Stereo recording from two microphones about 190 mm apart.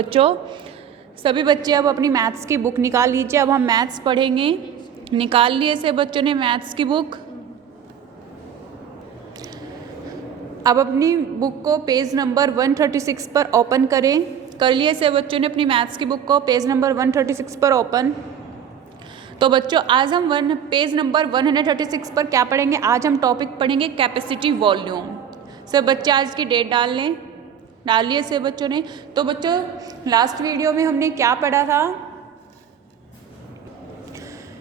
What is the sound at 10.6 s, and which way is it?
A woman's voice, 15° right (ahead or behind).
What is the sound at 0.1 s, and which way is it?
A woman's voice, 30° right (ahead or behind).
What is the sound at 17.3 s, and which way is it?
A woman's voice, 15° right (ahead or behind).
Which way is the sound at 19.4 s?
25° right (ahead or behind).